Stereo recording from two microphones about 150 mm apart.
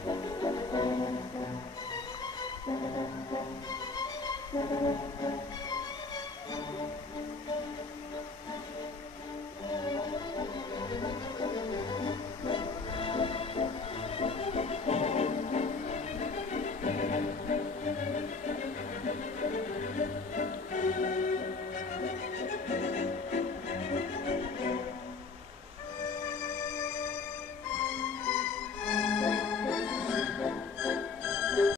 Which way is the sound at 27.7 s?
10° left (ahead or behind).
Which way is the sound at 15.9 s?
50° left (ahead or behind).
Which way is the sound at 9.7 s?
30° left (ahead or behind).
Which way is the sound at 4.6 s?
25° left (ahead or behind).